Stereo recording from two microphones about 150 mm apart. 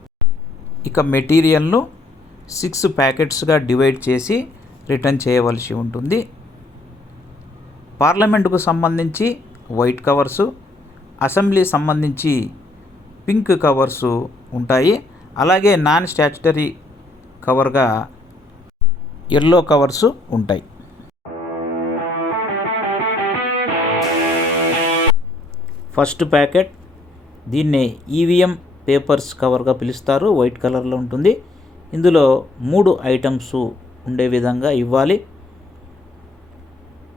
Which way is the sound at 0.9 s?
15° left (ahead or behind).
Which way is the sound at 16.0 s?
20° left (ahead or behind).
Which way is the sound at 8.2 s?
15° left (ahead or behind).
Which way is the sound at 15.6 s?
5° right (ahead or behind).